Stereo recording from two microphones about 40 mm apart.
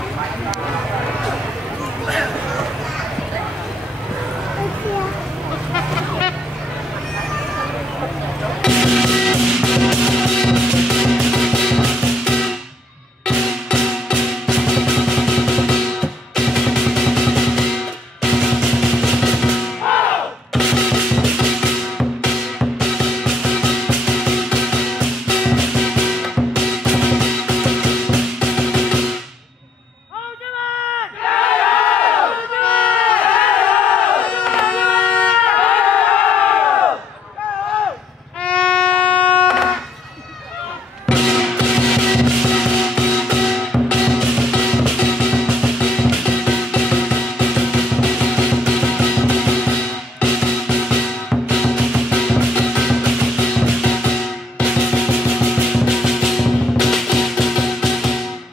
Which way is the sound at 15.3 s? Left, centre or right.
Centre.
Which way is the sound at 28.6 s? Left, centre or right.
Centre.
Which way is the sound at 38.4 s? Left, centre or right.
Left.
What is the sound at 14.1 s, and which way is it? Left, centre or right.
Music, centre.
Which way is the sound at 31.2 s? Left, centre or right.
Left.